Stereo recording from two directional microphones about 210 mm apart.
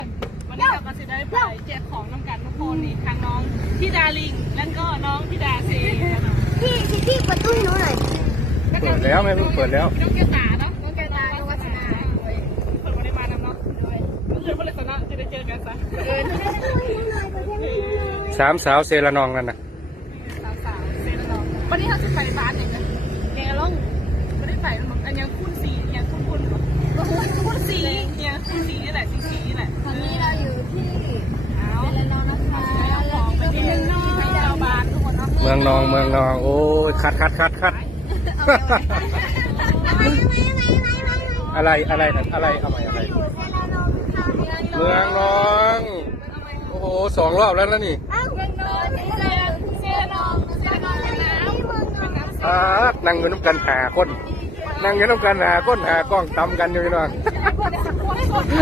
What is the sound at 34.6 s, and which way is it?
Vehicle, 25° right (ahead or behind).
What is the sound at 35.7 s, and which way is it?
Speech, 5° left (ahead or behind).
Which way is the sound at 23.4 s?
30° right (ahead or behind).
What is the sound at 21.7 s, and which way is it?
Speech, 20° right (ahead or behind).